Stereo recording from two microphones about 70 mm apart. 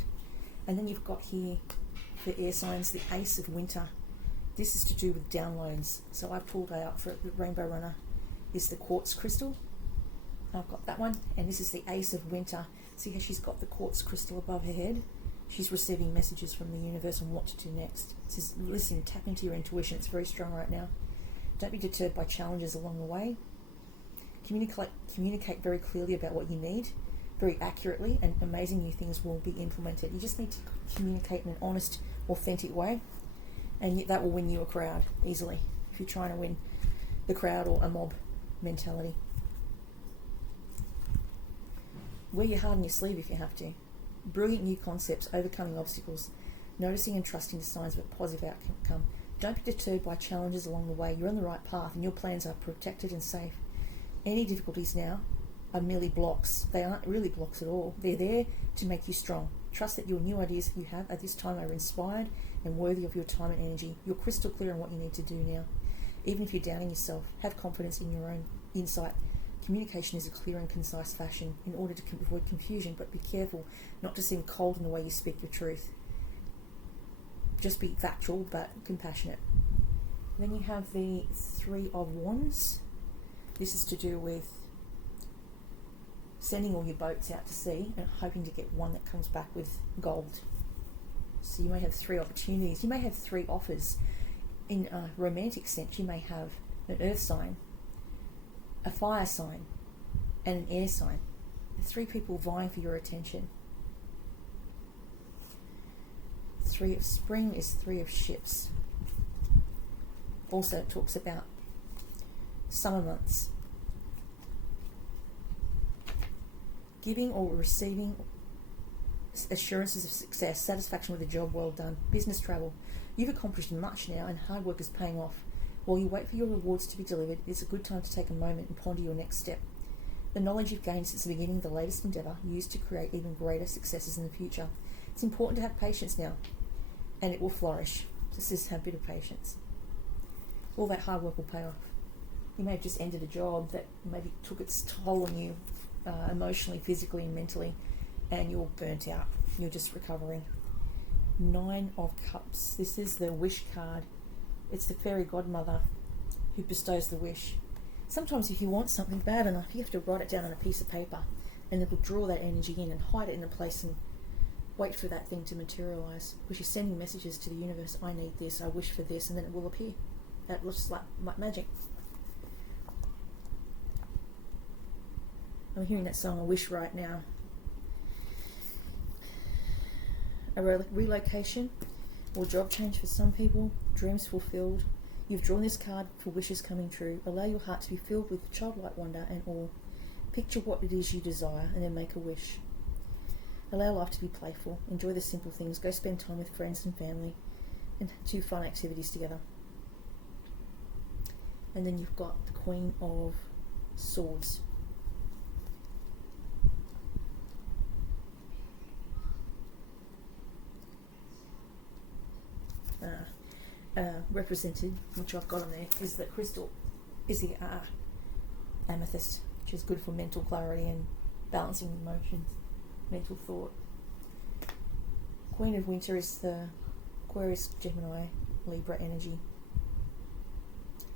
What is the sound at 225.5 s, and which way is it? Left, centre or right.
Speech, left.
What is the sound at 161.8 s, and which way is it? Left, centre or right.
Speech, left.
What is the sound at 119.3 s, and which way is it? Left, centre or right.
A woman's voice, left.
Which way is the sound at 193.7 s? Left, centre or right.
Left.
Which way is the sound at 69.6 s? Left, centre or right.
Left.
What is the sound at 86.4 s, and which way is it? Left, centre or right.
Speech, left.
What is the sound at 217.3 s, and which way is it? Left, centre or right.
A woman's voice, left.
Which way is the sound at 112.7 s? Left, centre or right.
Left.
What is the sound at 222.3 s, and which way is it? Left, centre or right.
Speech, centre.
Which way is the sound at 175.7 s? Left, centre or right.
Left.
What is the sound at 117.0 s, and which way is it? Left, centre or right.
A woman's voice, left.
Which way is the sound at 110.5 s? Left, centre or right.
Left.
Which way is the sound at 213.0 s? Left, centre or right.
Left.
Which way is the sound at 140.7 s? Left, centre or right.
Left.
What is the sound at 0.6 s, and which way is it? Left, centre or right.
Speech, left.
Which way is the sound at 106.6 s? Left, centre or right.
Left.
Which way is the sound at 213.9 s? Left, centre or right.
Left.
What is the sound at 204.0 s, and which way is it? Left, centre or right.
Speech, left.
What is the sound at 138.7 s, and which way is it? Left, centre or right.
Speech, left.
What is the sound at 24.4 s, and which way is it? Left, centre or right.
A woman's voice, left.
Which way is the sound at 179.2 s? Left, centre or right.
Left.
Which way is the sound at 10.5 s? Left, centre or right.
Left.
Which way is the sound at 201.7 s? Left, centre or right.
Left.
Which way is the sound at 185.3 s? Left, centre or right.
Left.